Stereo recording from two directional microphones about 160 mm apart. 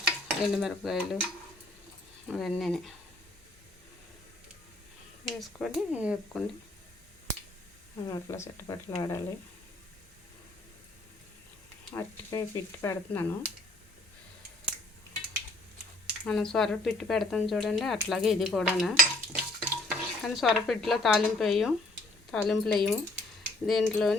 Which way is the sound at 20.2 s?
Centre (ahead or behind).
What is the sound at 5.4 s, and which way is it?
Speech, centre (ahead or behind).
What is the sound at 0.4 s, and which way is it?
Speech, centre (ahead or behind).